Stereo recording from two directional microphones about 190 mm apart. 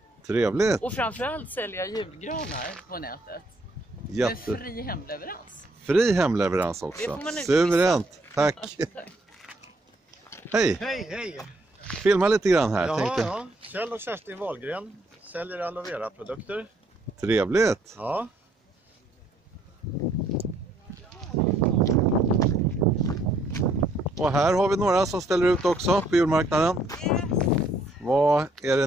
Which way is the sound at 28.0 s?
5° right (ahead or behind).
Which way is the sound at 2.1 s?
45° left (ahead or behind).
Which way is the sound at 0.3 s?
15° right (ahead or behind).